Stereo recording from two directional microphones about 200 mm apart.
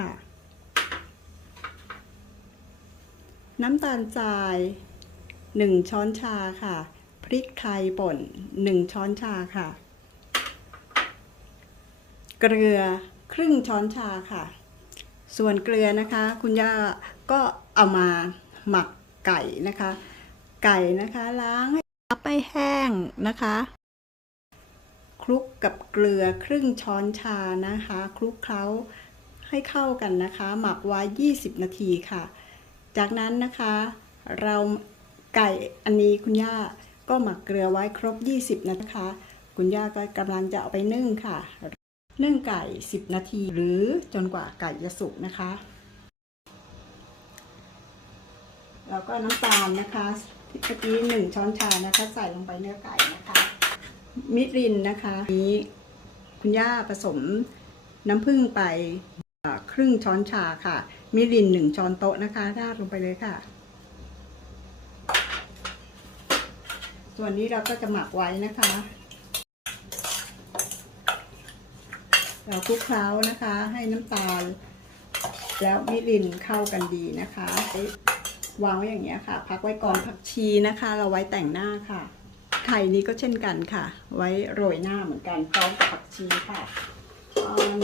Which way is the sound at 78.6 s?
45° left (ahead or behind).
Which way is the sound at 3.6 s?
35° left (ahead or behind).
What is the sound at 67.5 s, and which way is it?
Speech, 45° left (ahead or behind).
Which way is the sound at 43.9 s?
25° left (ahead or behind).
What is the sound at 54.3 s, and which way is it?
Speech, 40° left (ahead or behind).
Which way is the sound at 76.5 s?
45° left (ahead or behind).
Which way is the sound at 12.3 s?
45° left (ahead or behind).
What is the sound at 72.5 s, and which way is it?
Speech, 45° left (ahead or behind).